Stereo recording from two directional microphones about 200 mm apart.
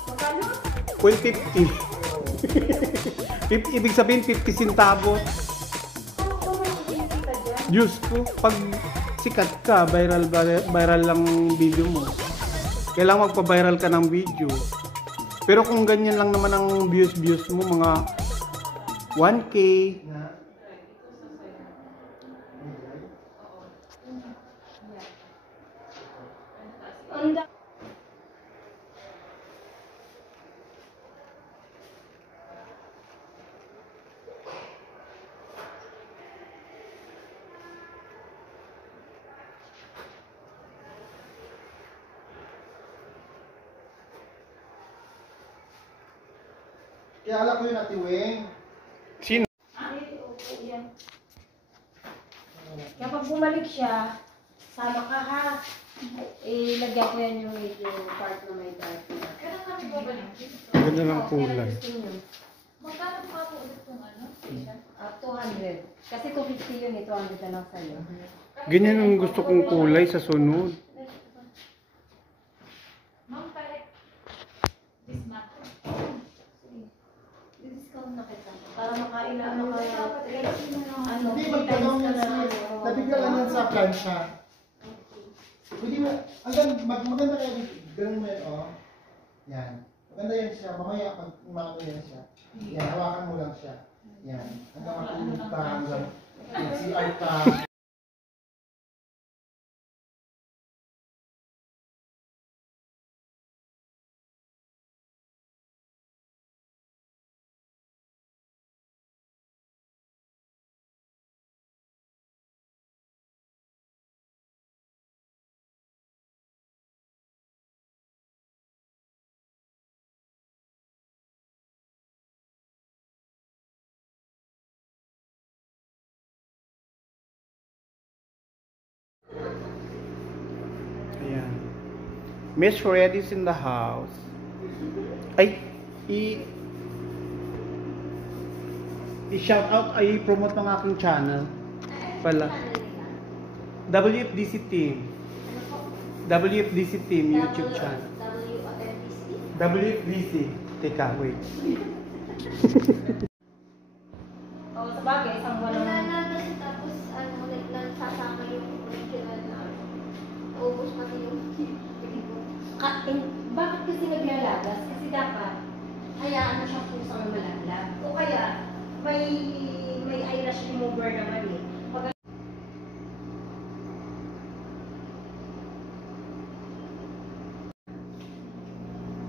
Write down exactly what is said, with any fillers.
one fifty. Ibig sabihin fifty centavos. Diyos ko, pag sikat ka, viral, viral lang video mo. Kailangan magpa-viral ka ng video. Pero kung ganyan lang naman ang views-views mo, mga one K. Kaya alam ko yun, Ate Weng. Sino? Ay, oo, yan. Kaya pag bumalik siya, sama ka ha. Eh, lagyan ko yan yung medyo part na may dark na. Kailan kami bumalik? Ganda ng kulay. Magkano pa po ulit itong ano? Uh, two hundred. Kasi two fifty yun, eh, two hundred na lang sa'yo. Ganyan ang gusto kong kulay sa sunod. Ma'am, pare. This month. Para makailan na kayo. Ano, hindi magtanong yan si nabigyan lang yan sa plancha. Pwede mo, maganda kayo, ganun mo yan, o. Yan. Maganda yan siya, mamaya pag umano yan siya. Yan, hawakan mo lang siya. Yan. Hanggang matulog ka, hanggang C R ka. Ayan. Miss Fred is in the house. Ay, i i-shout out, ay promote ng aking channel pala. W F D C Team. W F D C Team YouTube channel. W F D C. Teka, wait. Oh, sa bagay, isang wala na. Tapos, ano, nagsasama yung original na ubos pati yung Ka eh, bakit kasi naglalagas? Kasi dapat hayaan mo siyang pusang malaglag. O kaya may may eyelash remover naman eh. Pag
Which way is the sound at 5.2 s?
Centre (ahead or behind).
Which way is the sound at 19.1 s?
20° left (ahead or behind).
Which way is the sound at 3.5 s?
15° left (ahead or behind).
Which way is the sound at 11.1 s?
Centre (ahead or behind).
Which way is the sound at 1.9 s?
Centre (ahead or behind).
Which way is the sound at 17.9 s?
Centre (ahead or behind).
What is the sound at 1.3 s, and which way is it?
Speech, 15° left (ahead or behind).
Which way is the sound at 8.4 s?
10° left (ahead or behind).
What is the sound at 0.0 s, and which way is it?
Music, centre (ahead or behind).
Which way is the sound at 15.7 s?
20° left (ahead or behind).